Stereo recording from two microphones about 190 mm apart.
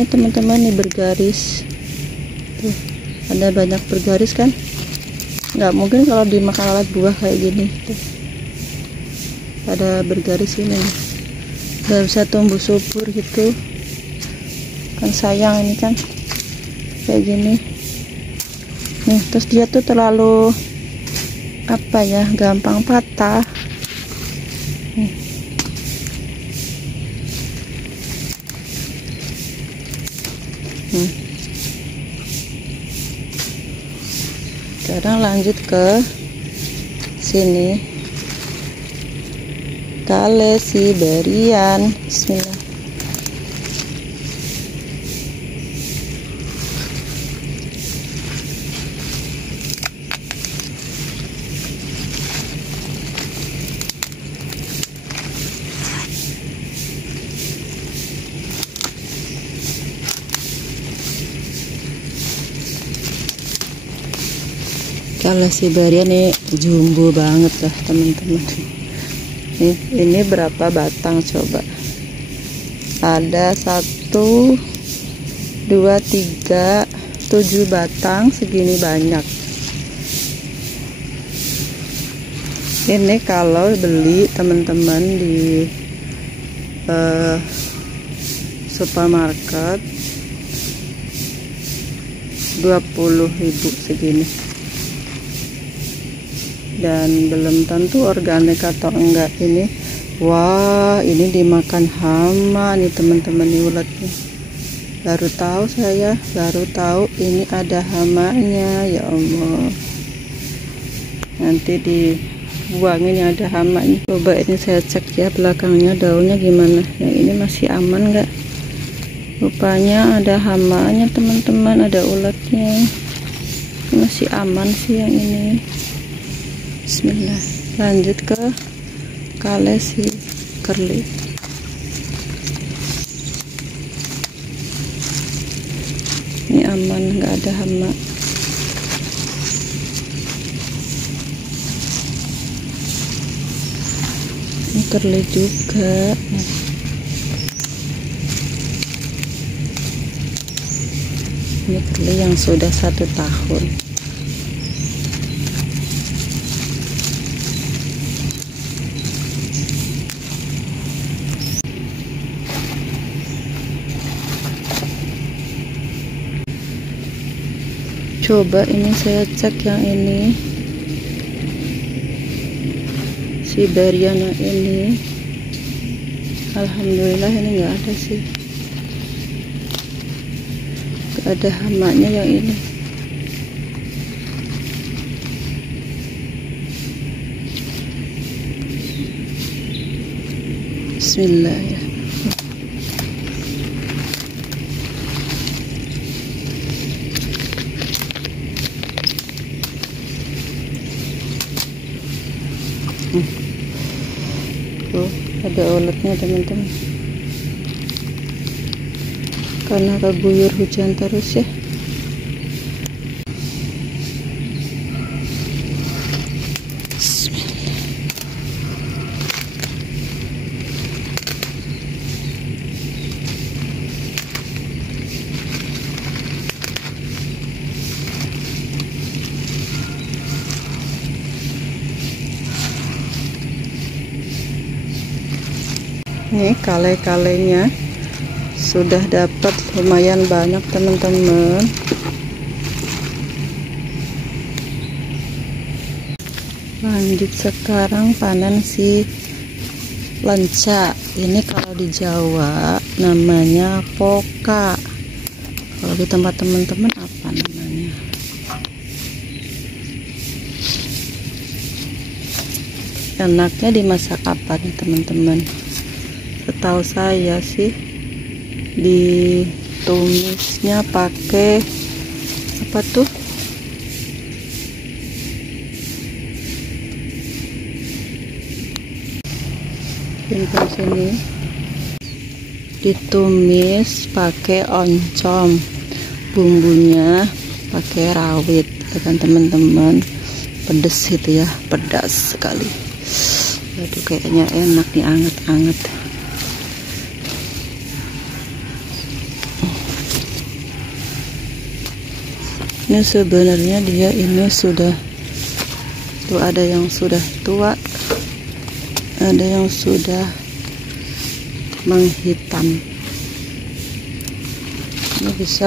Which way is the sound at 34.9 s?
20° right (ahead or behind).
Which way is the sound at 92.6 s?
10° right (ahead or behind).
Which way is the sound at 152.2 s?
15° right (ahead or behind).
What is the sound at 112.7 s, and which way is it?
Speech, 10° right (ahead or behind).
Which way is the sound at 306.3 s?
15° right (ahead or behind).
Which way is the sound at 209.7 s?
15° right (ahead or behind).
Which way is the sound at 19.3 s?
15° right (ahead or behind).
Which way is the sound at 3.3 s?
20° right (ahead or behind).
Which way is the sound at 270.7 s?
10° right (ahead or behind).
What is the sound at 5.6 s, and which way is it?
Speech, 15° right (ahead or behind).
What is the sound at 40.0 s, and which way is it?
Speech, 25° right (ahead or behind).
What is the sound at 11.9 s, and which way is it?
Speech, 20° right (ahead or behind).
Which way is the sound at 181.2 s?
15° right (ahead or behind).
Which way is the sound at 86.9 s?
15° right (ahead or behind).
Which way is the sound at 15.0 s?
15° right (ahead or behind).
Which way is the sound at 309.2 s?
20° right (ahead or behind).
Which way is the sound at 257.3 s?
10° right (ahead or behind).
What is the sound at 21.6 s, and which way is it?
Speech, 15° right (ahead or behind).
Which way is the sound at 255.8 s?
15° right (ahead or behind).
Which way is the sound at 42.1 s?
20° right (ahead or behind).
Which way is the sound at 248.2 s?
20° right (ahead or behind).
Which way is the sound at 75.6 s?
15° right (ahead or behind).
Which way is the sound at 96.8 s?
5° right (ahead or behind).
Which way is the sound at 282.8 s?
20° right (ahead or behind).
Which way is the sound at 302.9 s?
10° right (ahead or behind).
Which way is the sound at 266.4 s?
15° right (ahead or behind).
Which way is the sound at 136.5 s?
10° right (ahead or behind).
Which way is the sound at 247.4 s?
20° right (ahead or behind).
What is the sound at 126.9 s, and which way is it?
Speech, 15° right (ahead or behind).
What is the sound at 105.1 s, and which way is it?
Speech, 10° right (ahead or behind).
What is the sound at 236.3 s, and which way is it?
Speech, 15° right (ahead or behind).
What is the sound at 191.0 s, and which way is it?
Speech, 20° right (ahead or behind).